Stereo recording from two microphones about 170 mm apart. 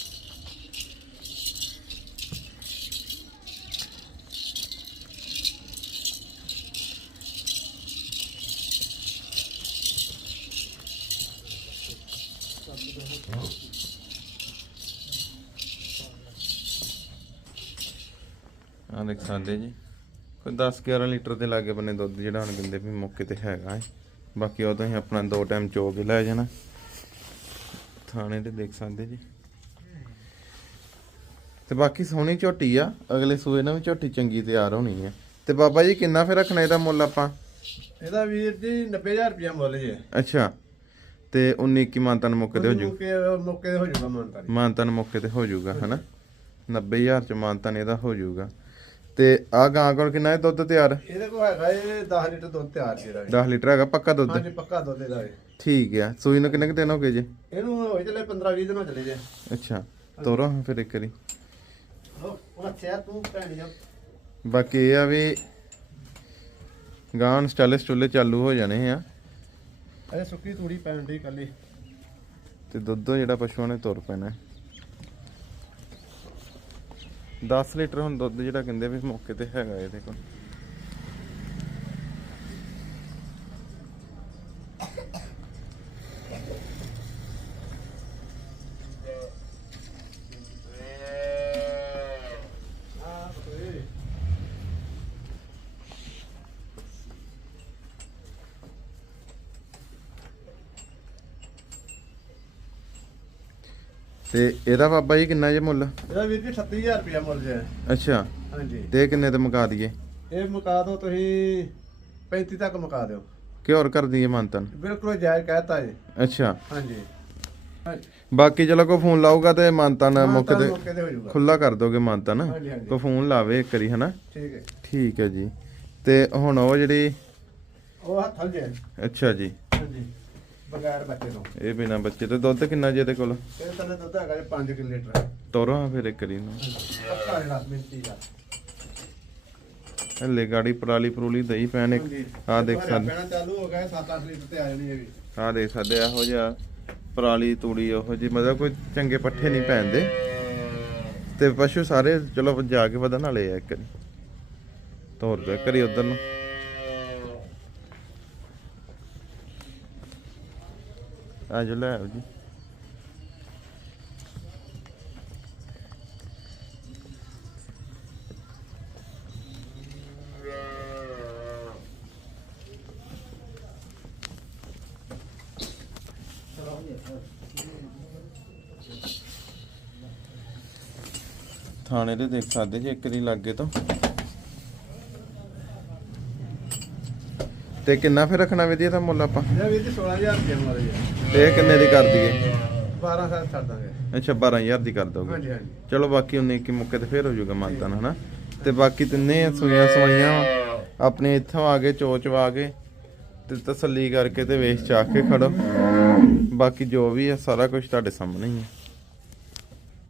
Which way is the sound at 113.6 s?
20° right (ahead or behind).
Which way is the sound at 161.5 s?
15° right (ahead or behind).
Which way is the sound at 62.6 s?
5° left (ahead or behind).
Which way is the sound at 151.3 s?
20° right (ahead or behind).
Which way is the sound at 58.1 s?
5° right (ahead or behind).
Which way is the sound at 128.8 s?
10° right (ahead or behind).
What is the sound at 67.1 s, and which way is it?
Speech, 15° right (ahead or behind).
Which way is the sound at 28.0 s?
5° right (ahead or behind).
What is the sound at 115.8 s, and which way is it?
Speech, 20° right (ahead or behind).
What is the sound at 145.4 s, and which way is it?
Speech, 15° right (ahead or behind).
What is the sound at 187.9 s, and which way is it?
A man's voice, 20° right (ahead or behind).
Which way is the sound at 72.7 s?
20° right (ahead or behind).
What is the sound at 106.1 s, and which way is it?
Speech, centre (ahead or behind).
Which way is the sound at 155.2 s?
10° right (ahead or behind).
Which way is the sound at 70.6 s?
90° right.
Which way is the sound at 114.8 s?
Centre (ahead or behind).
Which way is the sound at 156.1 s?
45° left (ahead or behind).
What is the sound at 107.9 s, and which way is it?
Speech, 20° right (ahead or behind).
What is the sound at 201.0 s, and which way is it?
A man's voice, 20° right (ahead or behind).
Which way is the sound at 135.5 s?
10° right (ahead or behind).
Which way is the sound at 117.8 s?
10° right (ahead or behind).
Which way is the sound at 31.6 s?
20° right (ahead or behind).